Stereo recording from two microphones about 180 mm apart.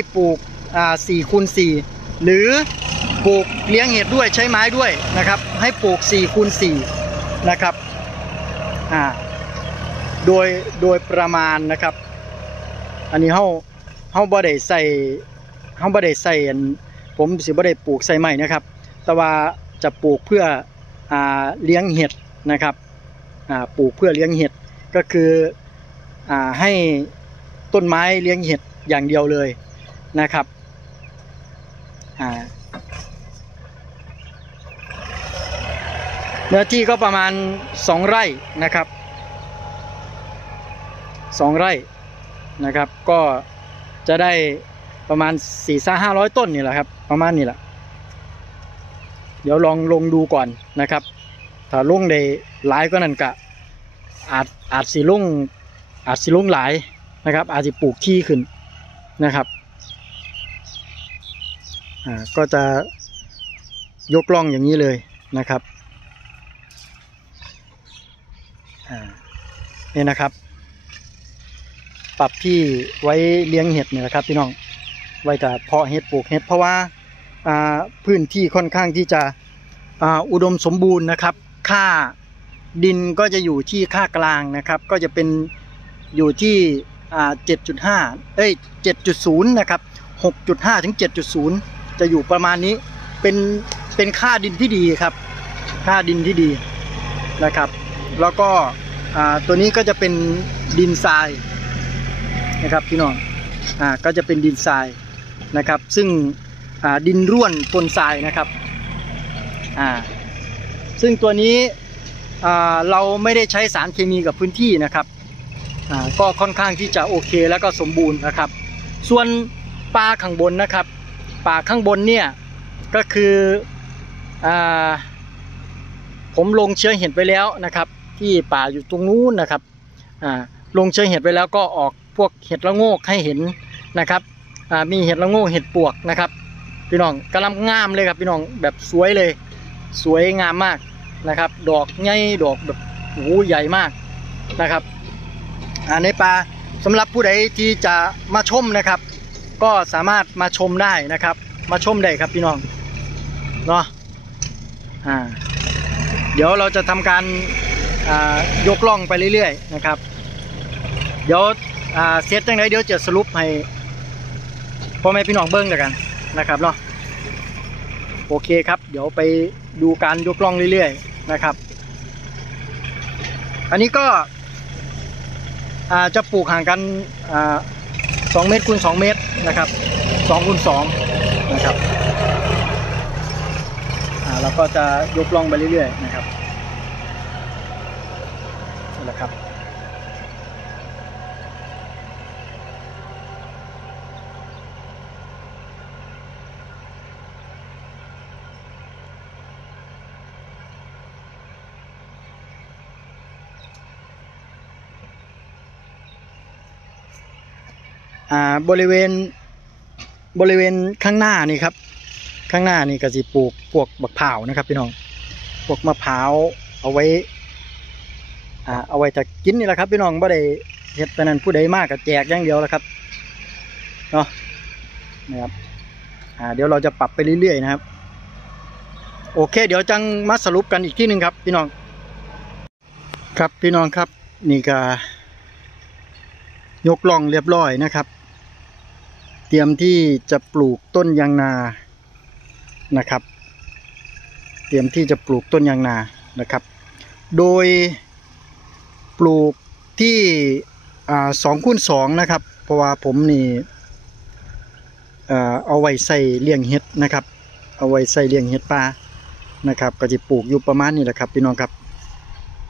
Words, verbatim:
ปลูกอ่าสี่คูณสี่หรือปลูกเลี้ยงเห็ดด้วยใช้ไม้ด้วยนะครับให้ปลูกสี่คูณสี่นะครับอ่าโดยโดยประมาณนะครับอันนี้เฮาเฮาบ่ได้ใส่เฮาบ่ได้ใส่ผมสิบ่ได้ปลูกใส่ไม้นะครับแต่ว่าจะปลูกเพื่ออ่าเลี้ยงเห็ดนะครับอ่าปลูกเพื่อเลี้ยงเห็ดก็คืออ่าให้ต้นไม้เลี้ยงเห็ดอย่างเดียวเลยนะครับอ่าเนื้อที่ก็ประมาณสองไร่นะครับสองไร่นะครับก็จะได้ประมาณ สี่ถึงห้าร้อย ต้นนี่แหละครับประมาณนี้แหละเดี๋ยวลองลงดูก่อนนะครับถ้าลงได้หลายก็นั่นกะอาจอาจสิลงอาจสิลงหลายนะครับอาจจะปลูกที่ขึ้นนะครับอ่าก็จะยกล่องอย่างนี้เลยนะครับอ่านี่นะครับปรับที่ไว้เลี้ยงเห็ดเนี่ยนะครับพี่น้องไว้แต่เพาะเห็ดปลูกเห็ดเพราะว่าอ่าพื้นที่ค่อนข้างที่จะอ่าอุดมสมบูรณ์นะครับค่าดินก็จะอยู่ที่ค่ากลางนะครับก็จะเป็นอยู่ที่อ่า เจ็ดจุดห้า เอ้ย เจ็ดจุดศูนย์ นะครับ หกจุดห้า ถึง เจ็ดจุดศูนย์ จะอยู่ประมาณนี้เป็นเป็นค่าดินที่ดีครับค่าดินที่ดีนะครับแล้วก็อ่าตัวนี้ก็จะเป็นดินทรายนะครับพี่น้องอ่าก็จะเป็นดินทรายนะครับซึ่งอ่าดินร่วนปนทรายนะครับอ่าซึ่งตัวนี้อ่าเราไม่ได้ใช้สารเคมีกับพื้นที่นะครับอ่าก็ค่อนข้างที่จะโอเคแล้วก็สมบูรณ์นะครับส่วนปลาข้างบนนะครับปลาข้างบนเนี่ยก็คืออ่าผมลงเชื้อเห็ดไปแล้วนะครับที่ป่าอยู่ตรงนู้นนะครับอ่าลงเชื้อเห็ดไปแล้วก็ออกพวกเห็ดละโงกให้เห็นนะครับอ่ามีเห็ดละโงกเห็ดปวกนะครับพี่น้องกำลังงามเลยครับพี่น้องแบบสวยเลยสวยงามมากนะครับดอกใหญ่ดอกแบบโอ้ใหญ่มากนะครับอ่าในป่าสำหรับผู้ใดที่จะมาชมนะครับก็สามารถมาชมได้นะครับมาชมได้ครับพี่น้องเนาะอ่าเดี๋ยวเราจะทำการอ่ายกล่องไปเรื่อยๆนะครับเดี๋ยวอ่าเซตจังไดเดี๋ยวจะสรุปให้พ่อแม่พี่น้องเบิ้งแล้วกันนะครับเนาะโอเคครับเดี๋ยวไปดูการยกล่องเรื่อยๆนะครับอันนี้ก็อ่าจะปลูกห่างกันอ่าสองเมตรคูณสองเมตรนะครับสองคูณสองนะครับอ่าเราก็จะยกล่องไปเรื่อยๆนะครับนี่แหละครับบริเวณบริเวณข้างหน้านี่ครับข้างหน้านี่ก็จะปลูกพวกบักพร้าวนะครับพี่น้องพวกมะพร้าวเอาไว้อ่าเอาไว้จะกินนี่แหละครับพี่น้องบ่ได้เฮ็ดไปนั่นผู้ใดมากก็แจกอย่างเดียวแหละครับเนาะนะครับอ่าเดี๋ยวเราจะปรับไปเรื่อยๆนะครับโอเคเดี๋ยวจังมาสรุปกันอีกที่หนึ่งครับพี่น้องครับพี่น้องครับนี่ก็ยกล่องเรียบร้อยนะครับเตรียมที่จะปลูกต้นยางนานะครับเตรียมที่จะปลูกต้นยางนานะครับโดยปลูกที่สองคูณสองนะครับเพราะว่าผมนี่เอาไว้ใส่เลี้ยงเห็ดนะครับเอาไว้ใส่เลี้ยงเห็ดปลานะครับก็จะปลูกอยู่ประมาณนี้แหละครับพี่น้องครับ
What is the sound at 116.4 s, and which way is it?
Speech, 5° left (ahead or behind).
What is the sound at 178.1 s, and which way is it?
Speech, 30° right (ahead or behind).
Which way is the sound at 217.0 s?
10° left (ahead or behind).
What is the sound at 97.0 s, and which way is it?
Vehicle, 10° right (ahead or behind).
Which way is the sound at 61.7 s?
35° left (ahead or behind).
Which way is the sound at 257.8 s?
20° right (ahead or behind).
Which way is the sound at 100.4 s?
50° right (ahead or behind).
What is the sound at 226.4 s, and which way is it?
Speech, centre (ahead or behind).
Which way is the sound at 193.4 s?
5° left (ahead or behind).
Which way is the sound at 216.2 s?
5° right (ahead or behind).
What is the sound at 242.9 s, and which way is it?
Speech, centre (ahead or behind).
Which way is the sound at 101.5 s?
50° right (ahead or behind).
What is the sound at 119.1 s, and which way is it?
Speech, centre (ahead or behind).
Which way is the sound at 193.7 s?
20° left (ahead or behind).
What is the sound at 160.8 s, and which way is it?
Vehicle, 50° right (ahead or behind).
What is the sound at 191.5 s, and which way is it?
Vehicle, 30° left (ahead or behind).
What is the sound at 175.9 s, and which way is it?
Speech, 5° left (ahead or behind).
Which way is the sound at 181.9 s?
20° right (ahead or behind).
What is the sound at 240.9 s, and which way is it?
Speech, centre (ahead or behind).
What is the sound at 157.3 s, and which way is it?
Vehicle, 45° right (ahead or behind).